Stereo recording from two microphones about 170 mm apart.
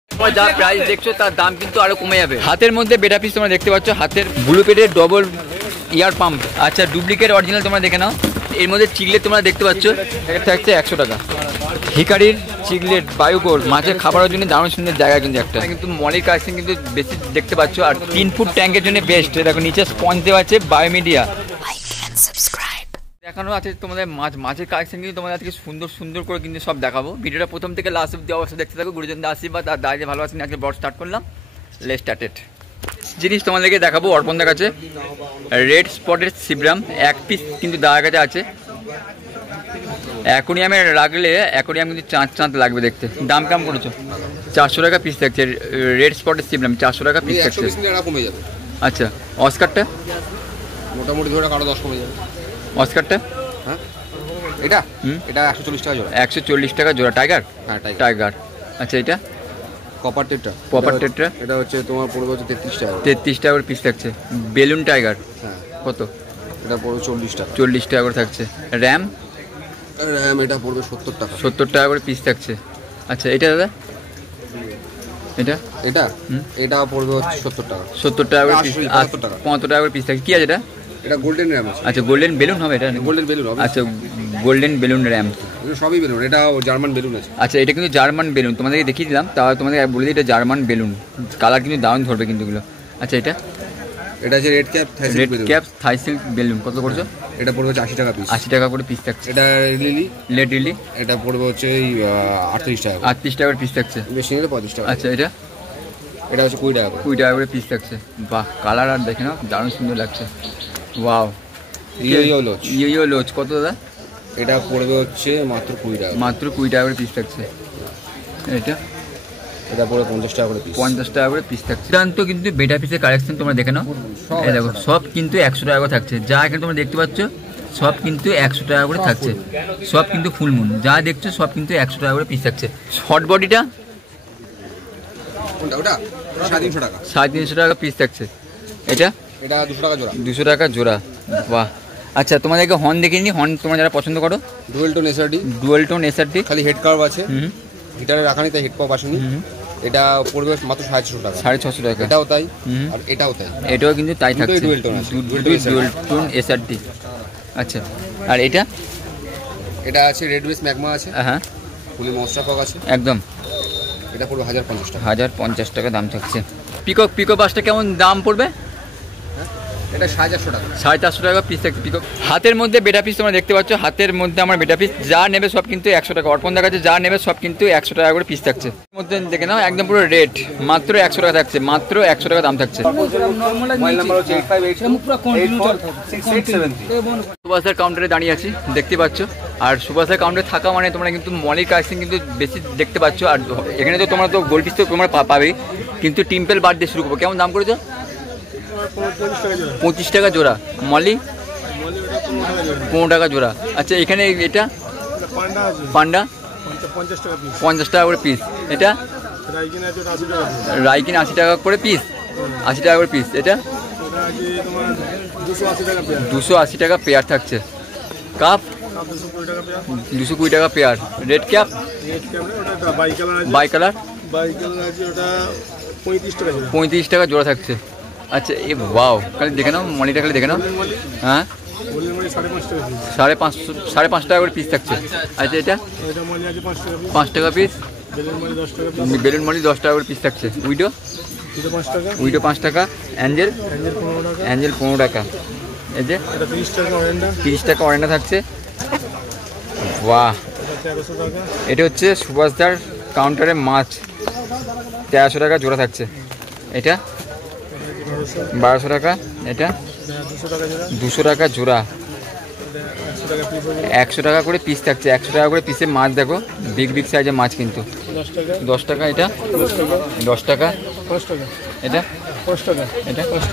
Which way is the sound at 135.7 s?
60° right (ahead or behind).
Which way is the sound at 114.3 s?
50° right (ahead or behind).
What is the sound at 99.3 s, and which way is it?
Speech, 55° right (ahead or behind).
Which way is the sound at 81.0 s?
65° right (ahead or behind).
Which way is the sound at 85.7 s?
90° right.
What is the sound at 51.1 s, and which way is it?
Speech, 50° right (ahead or behind).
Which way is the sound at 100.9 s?
55° right (ahead or behind).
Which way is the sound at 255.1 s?
Centre (ahead or behind).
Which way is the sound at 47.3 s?
55° right (ahead or behind).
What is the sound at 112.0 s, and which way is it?
Speech, 45° right (ahead or behind).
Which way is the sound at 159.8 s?
60° right (ahead or behind).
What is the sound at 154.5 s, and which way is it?
Speech, 50° right (ahead or behind).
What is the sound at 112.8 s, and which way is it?
A man's voice, centre (ahead or behind).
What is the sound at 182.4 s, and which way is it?
Speech, centre (ahead or behind).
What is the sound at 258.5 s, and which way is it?
Speech, centre (ahead or behind).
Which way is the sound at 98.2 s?
Centre (ahead or behind).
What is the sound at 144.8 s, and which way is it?
Speech, 45° right (ahead or behind).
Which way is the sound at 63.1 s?
Centre (ahead or behind).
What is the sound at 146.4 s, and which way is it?
Speech, 40° right (ahead or behind).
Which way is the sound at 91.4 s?
Centre (ahead or behind).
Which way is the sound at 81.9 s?
Centre (ahead or behind).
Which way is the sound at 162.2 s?
55° right (ahead or behind).